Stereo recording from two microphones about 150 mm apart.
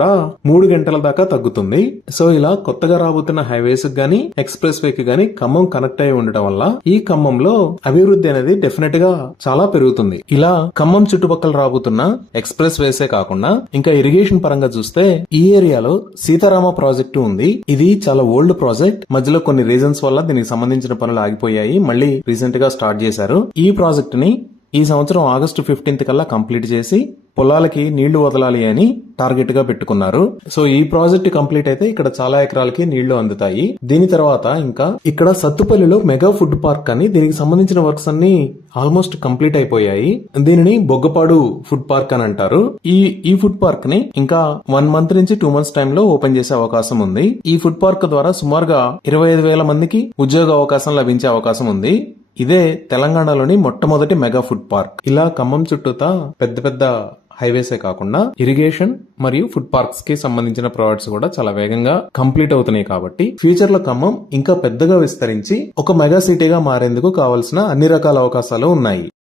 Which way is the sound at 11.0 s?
45° left (ahead or behind).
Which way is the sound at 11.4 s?
30° left (ahead or behind).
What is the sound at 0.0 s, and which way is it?
Speech, 35° left (ahead or behind).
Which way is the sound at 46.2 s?
30° left (ahead or behind).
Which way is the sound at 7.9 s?
35° left (ahead or behind).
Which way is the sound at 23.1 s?
25° left (ahead or behind).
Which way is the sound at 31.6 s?
25° left (ahead or behind).